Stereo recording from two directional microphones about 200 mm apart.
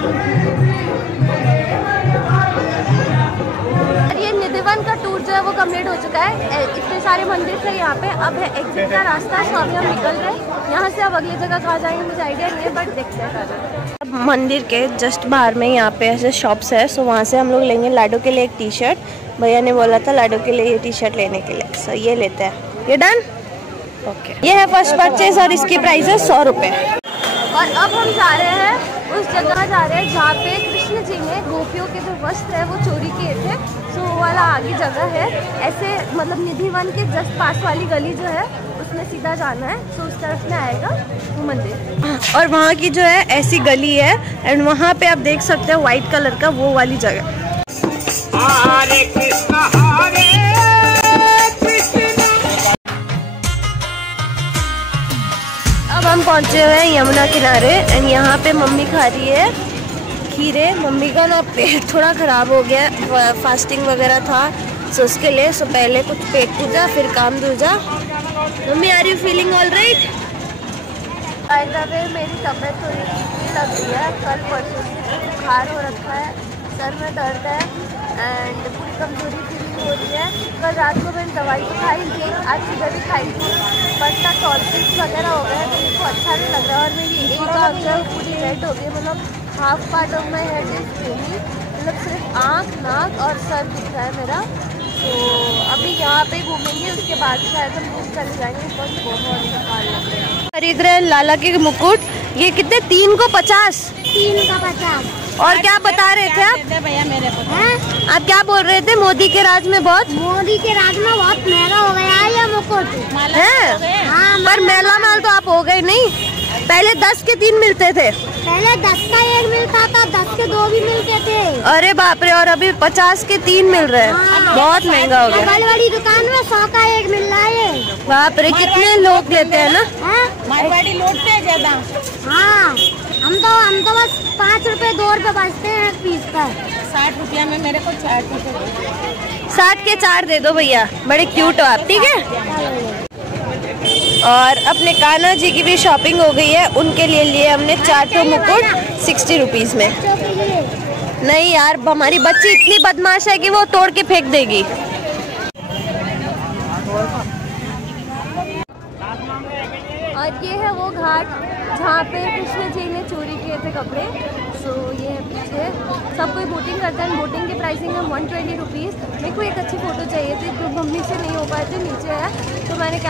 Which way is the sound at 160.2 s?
20° left (ahead or behind).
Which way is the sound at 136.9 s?
25° right (ahead or behind).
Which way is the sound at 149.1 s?
Centre (ahead or behind).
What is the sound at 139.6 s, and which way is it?
Speech, 10° left (ahead or behind).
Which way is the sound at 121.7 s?
10° left (ahead or behind).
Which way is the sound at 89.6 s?
20° left (ahead or behind).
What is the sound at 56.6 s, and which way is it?
Speech, 10° left (ahead or behind).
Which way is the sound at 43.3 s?
5° left (ahead or behind).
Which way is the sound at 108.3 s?
15° left (ahead or behind).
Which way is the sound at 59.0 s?
15° right (ahead or behind).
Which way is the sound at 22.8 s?
5° left (ahead or behind).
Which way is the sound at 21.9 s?
5° right (ahead or behind).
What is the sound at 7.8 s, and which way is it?
A woman's voice, 5° left (ahead or behind).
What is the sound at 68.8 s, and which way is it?
Speech, 40° right (ahead or behind).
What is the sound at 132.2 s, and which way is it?
Speech, 15° left (ahead or behind).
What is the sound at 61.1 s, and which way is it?
Speech, 20° right (ahead or behind).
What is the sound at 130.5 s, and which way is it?
A woman's voice, 30° right (ahead or behind).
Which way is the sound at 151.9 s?
20° right (ahead or behind).